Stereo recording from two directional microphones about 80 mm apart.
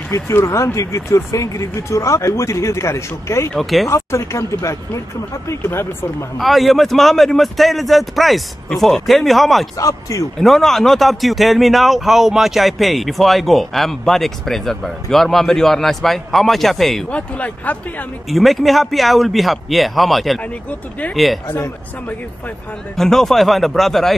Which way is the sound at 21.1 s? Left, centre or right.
Centre.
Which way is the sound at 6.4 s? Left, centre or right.
Centre.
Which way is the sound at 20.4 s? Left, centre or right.
Centre.